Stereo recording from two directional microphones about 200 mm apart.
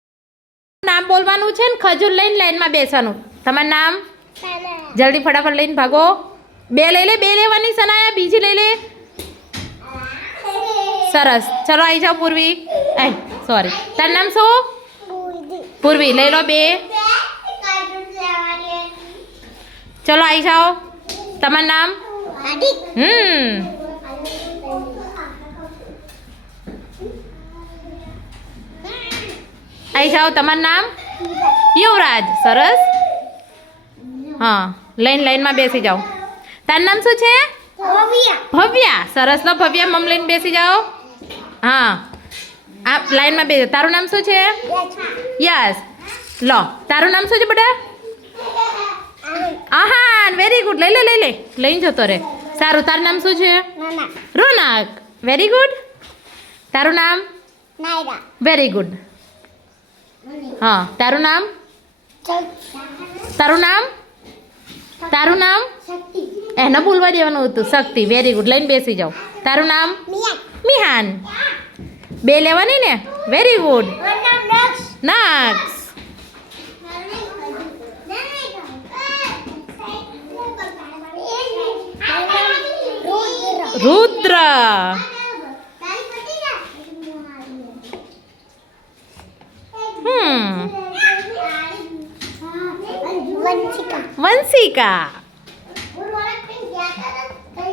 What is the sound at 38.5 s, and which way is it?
A woman's voice, centre (ahead or behind).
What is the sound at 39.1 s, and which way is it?
A woman's voice, 5° left (ahead or behind).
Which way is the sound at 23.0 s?
10° right (ahead or behind).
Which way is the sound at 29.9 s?
5° right (ahead or behind).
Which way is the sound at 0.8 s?
10° right (ahead or behind).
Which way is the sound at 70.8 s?
10° right (ahead or behind).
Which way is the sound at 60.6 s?
15° right (ahead or behind).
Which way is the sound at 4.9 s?
15° right (ahead or behind).